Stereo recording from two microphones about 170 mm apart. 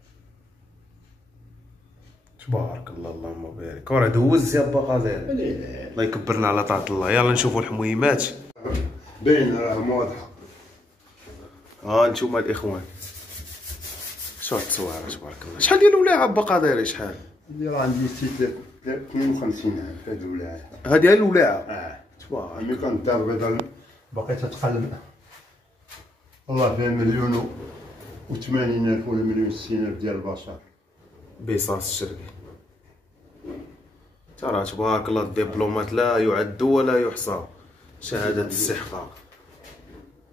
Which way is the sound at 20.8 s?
10° left (ahead or behind).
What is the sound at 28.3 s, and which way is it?
Speech, 30° right (ahead or behind).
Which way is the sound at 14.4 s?
10° left (ahead or behind).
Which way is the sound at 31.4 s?
15° left (ahead or behind).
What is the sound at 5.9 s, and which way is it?
Speech, 20° right (ahead or behind).